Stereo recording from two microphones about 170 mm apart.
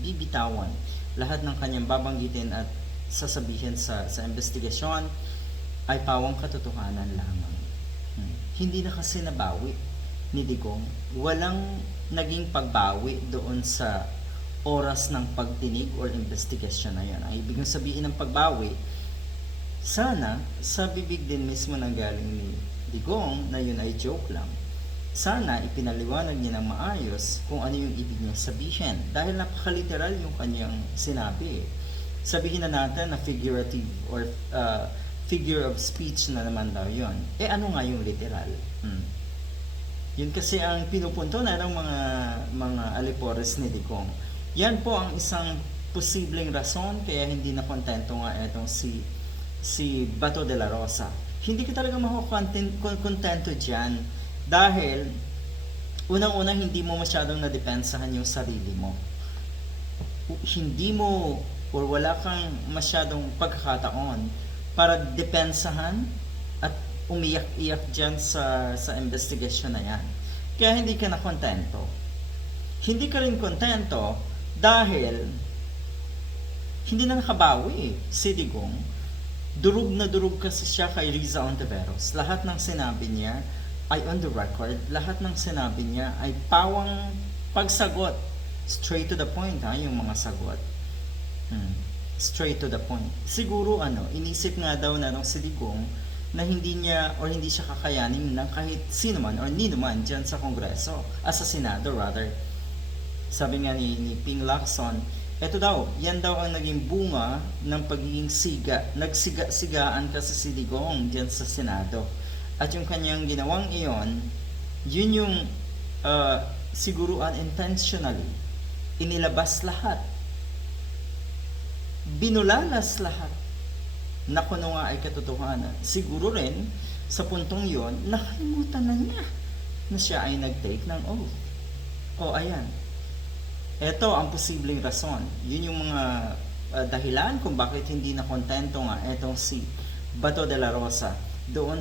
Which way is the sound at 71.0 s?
20° right (ahead or behind).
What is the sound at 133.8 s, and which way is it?
Speech, 20° right (ahead or behind).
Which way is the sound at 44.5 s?
20° right (ahead or behind).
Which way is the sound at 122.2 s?
20° right (ahead or behind).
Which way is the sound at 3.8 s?
20° right (ahead or behind).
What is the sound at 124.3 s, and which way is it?
Speech, 20° right (ahead or behind).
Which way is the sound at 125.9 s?
20° right (ahead or behind).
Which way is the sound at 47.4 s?
20° right (ahead or behind).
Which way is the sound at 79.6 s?
20° right (ahead or behind).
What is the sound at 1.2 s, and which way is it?
A man's voice, 20° right (ahead or behind).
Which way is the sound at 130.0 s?
20° right (ahead or behind).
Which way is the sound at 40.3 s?
20° right (ahead or behind).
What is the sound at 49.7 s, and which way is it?
A man's voice, 20° right (ahead or behind).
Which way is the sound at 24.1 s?
5° right (ahead or behind).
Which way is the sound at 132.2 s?
20° right (ahead or behind).